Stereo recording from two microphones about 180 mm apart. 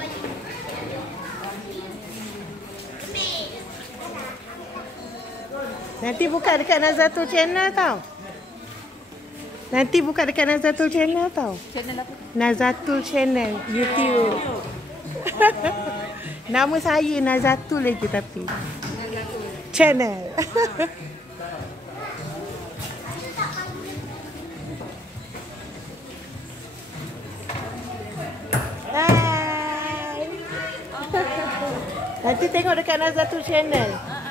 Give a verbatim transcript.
Nanti buka dekat Nazatul Channel tau. Nanti buka dekat Nazatul Channel tau. Channel apa? Nazatul Channel YouTube. Nama saya Nazatul lagi tapi. Channel. Hai. Nanti tengok dekat Nazatul Channel.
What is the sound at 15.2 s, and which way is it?
A woman's voice, 10° right (ahead or behind).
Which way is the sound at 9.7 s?
5° right (ahead or behind).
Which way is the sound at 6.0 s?
10° left (ahead or behind).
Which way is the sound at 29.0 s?
15° right (ahead or behind).